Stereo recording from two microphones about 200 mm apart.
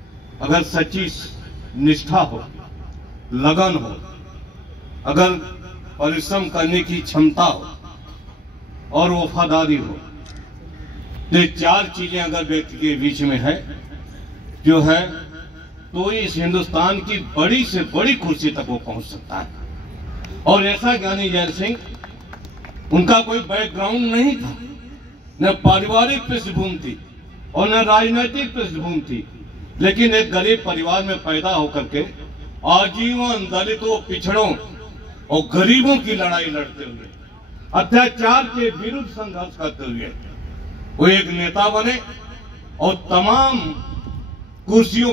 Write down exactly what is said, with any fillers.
अगर सच्ची निष्ठा हो, लगन हो, अगर परिश्रम करने की क्षमता हो और वफादारी हो, ये चार चीजें अगर व्यक्ति के बीच में है जो है तो इस हिंदुस्तान की बड़ी से बड़ी कुर्सी तक वो पहुंच सकता है। और ऐसा ज्ञानी जैल सिंह, उनका कोई बैकग्राउंड नहीं था, न पारिवारिक पृष्ठभूमि थी और न राजनीतिक पृष्ठभूमि थी, लेकिन एक गरीब परिवार में पैदा होकर के आजीवन दलितों, पिछड़ों और गरीबों की लड़ाई लड़ते हुए, अत्याचार के विरुद्ध संघर्ष करते हुए वो एक नेता बने और तमाम कुर्सियों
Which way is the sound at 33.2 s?
20° right (ahead or behind).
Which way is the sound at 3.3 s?
15° right (ahead or behind).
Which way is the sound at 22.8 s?
20° right (ahead or behind).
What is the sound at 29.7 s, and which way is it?
A man's voice, 20° right (ahead or behind).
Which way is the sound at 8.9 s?
20° right (ahead or behind).